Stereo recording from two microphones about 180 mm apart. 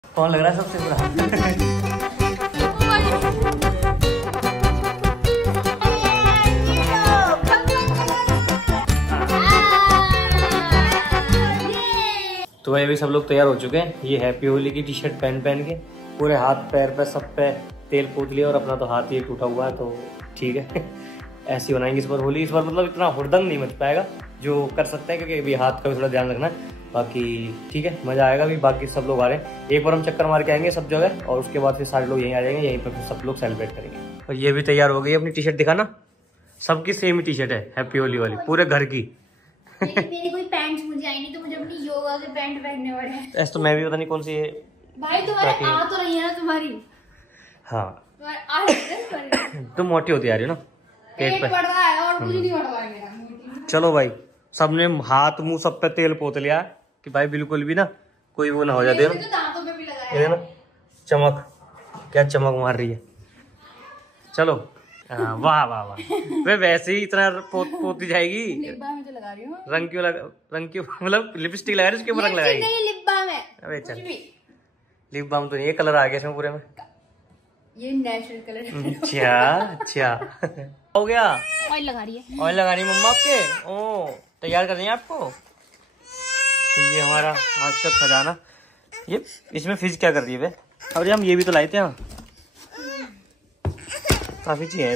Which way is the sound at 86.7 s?
5° left (ahead or behind).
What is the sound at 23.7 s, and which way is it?
Speech, centre (ahead or behind).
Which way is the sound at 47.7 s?
10° left (ahead or behind).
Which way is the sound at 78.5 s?
10° left (ahead or behind).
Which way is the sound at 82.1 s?
Centre (ahead or behind).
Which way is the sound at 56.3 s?
Centre (ahead or behind).